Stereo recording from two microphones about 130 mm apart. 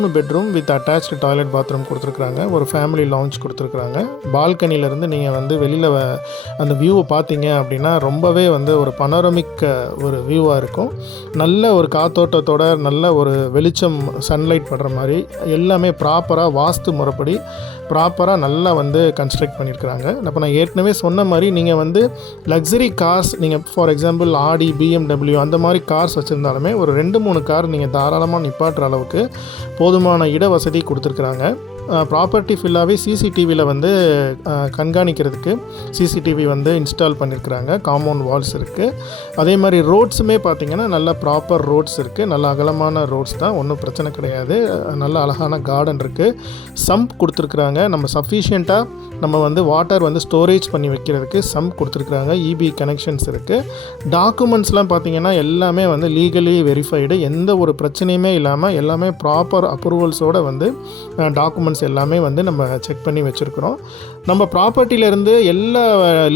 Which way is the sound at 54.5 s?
40° left (ahead or behind).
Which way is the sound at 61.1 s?
55° left (ahead or behind).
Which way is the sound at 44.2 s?
50° left (ahead or behind).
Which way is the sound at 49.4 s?
50° left (ahead or behind).